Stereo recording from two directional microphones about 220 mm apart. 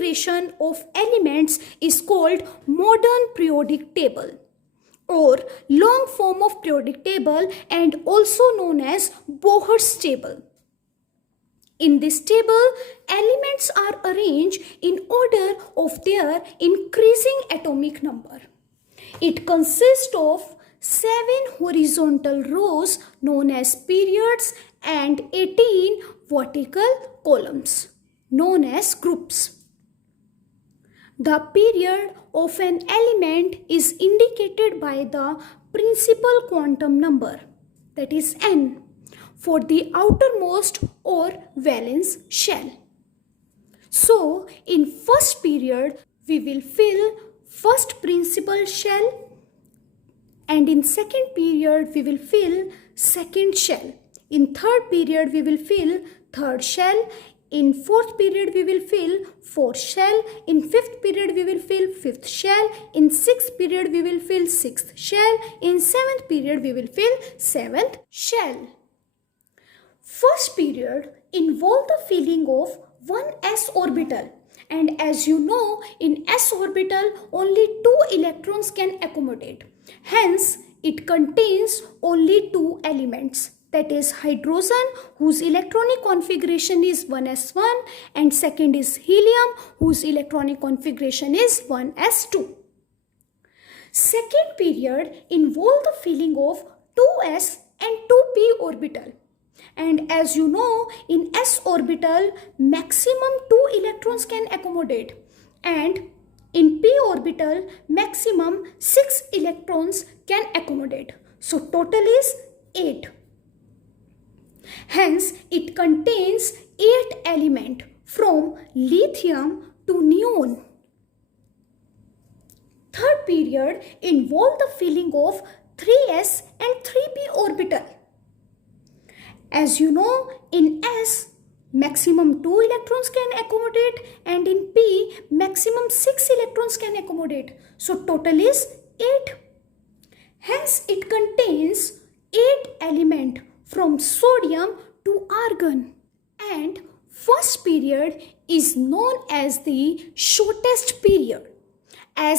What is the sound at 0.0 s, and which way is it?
A woman's voice, 40° left (ahead or behind).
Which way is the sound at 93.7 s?
45° left (ahead or behind).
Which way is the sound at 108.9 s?
50° left (ahead or behind).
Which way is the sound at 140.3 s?
50° left (ahead or behind).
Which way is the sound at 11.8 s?
45° left (ahead or behind).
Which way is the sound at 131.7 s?
50° left (ahead or behind).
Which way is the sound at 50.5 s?
50° left (ahead or behind).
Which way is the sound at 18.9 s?
30° left (ahead or behind).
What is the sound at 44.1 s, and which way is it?
A woman's voice, 50° left (ahead or behind).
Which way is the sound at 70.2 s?
50° left (ahead or behind).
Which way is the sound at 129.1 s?
50° left (ahead or behind).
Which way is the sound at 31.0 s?
50° left (ahead or behind).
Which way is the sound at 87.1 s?
50° left (ahead or behind).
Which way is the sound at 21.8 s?
50° left (ahead or behind).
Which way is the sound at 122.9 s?
45° left (ahead or behind).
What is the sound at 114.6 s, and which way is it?
A woman's voice, 50° left (ahead or behind).